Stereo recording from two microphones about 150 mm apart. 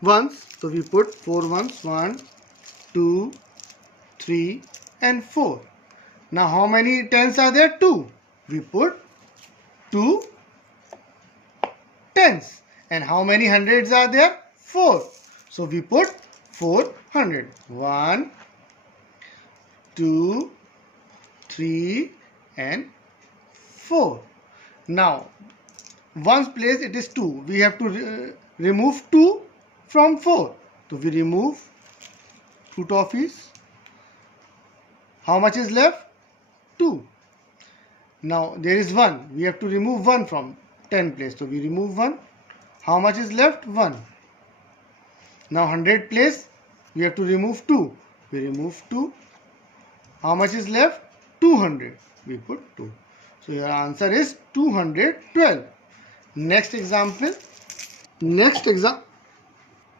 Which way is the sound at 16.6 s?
75° left (ahead or behind).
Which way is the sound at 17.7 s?
60° left (ahead or behind).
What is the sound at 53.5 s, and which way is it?
Speech, 60° left (ahead or behind).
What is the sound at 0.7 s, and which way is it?
Speech, 50° left (ahead or behind).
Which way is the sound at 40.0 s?
60° left (ahead or behind).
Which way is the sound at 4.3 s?
60° left (ahead or behind).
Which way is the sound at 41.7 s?
55° left (ahead or behind).